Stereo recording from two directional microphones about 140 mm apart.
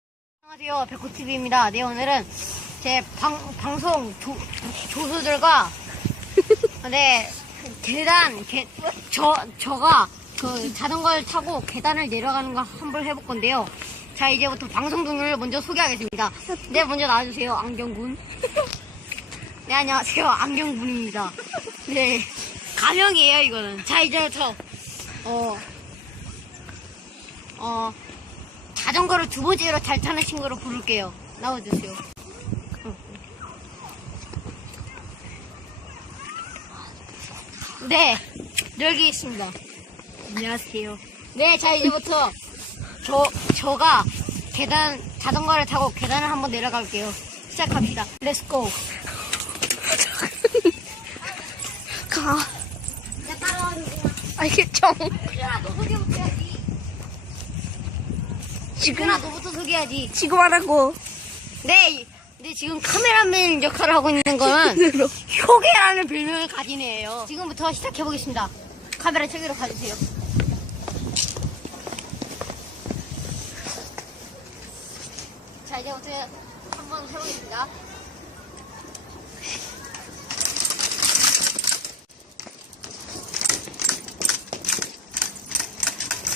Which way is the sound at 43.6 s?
10° right (ahead or behind).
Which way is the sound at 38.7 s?
5° left (ahead or behind).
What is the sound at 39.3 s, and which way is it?
Speech, 25° left (ahead or behind).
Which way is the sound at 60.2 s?
10° right (ahead or behind).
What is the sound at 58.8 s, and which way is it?
Speech, centre (ahead or behind).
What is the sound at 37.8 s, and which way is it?
Speech, 20° right (ahead or behind).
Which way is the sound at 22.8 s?
35° right (ahead or behind).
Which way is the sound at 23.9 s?
45° right (ahead or behind).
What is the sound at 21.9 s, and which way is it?
Speech, 10° right (ahead or behind).